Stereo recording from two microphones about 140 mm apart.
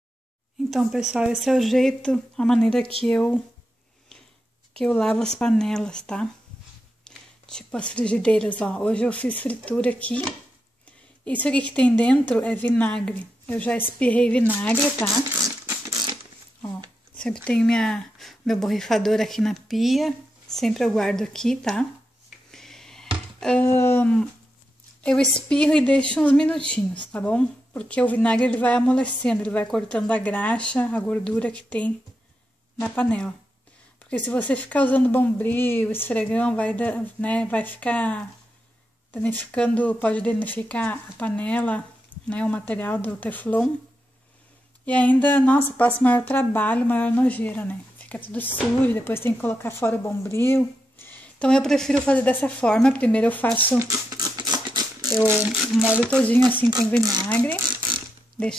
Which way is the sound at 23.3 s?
5° left (ahead or behind).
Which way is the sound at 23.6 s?
15° left (ahead or behind).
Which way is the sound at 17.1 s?
5° left (ahead or behind).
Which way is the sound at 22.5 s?
5° left (ahead or behind).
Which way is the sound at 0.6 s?
5° right (ahead or behind).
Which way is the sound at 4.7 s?
5° left (ahead or behind).